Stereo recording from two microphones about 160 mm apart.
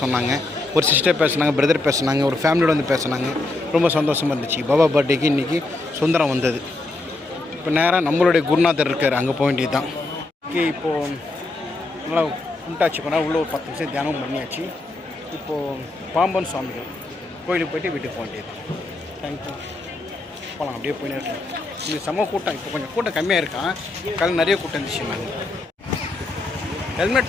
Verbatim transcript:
சொன்னாங்க, ஒரு சிஸ்டர் பேசுனாங்க, பிரதர் பேசுனாங்க, ஒரு ஃபேமிலியோட வந்து பேசுனாங்க. ரொம்ப சந்தோஷமாக இருந்துச்சு. பாபா பர்த்டேக்கு இன்றைக்கி சுந்தரம் வந்தது. இப்போ நேராக நம்மளுடைய குருநாதர் இருக்கார், அங்கே போக வேண்டியது தான். ஓகே, இப்போது நல்லா கும்பிட்டாச்சு. போனால் உள்ளே ஒரு பத்து நிமிஷம் தியானம் பண்ணியாச்சு. இப்போது பாம்பன் சுவாமிகள் கோயிலுக்கு போய்ட்டு வீட்டுக்கு போக வேண்டியது. தேங்க்யூ. போகலாம், அப்படியே போயின்னு இருக்கலாம். இது செம்ம கூட்டம். இப்போ கொஞ்சம் கூட்டம் கம்மியாக இருக்கான். காலையில் நிறைய கூட்டம் இருந்துச்சு. நாங்கள் ஹெல்மெட்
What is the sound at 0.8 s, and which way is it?
A man's voice, 10° right (ahead or behind).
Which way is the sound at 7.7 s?
10° right (ahead or behind).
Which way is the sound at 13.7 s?
10° right (ahead or behind).